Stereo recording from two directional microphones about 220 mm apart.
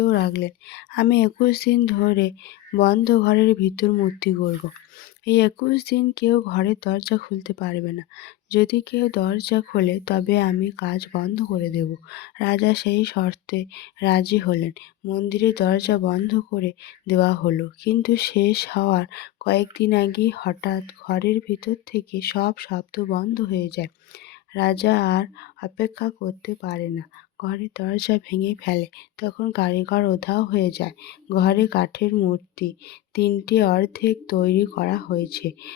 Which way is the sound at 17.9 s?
45° left (ahead or behind).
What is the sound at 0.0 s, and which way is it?
Speech, 50° left (ahead or behind).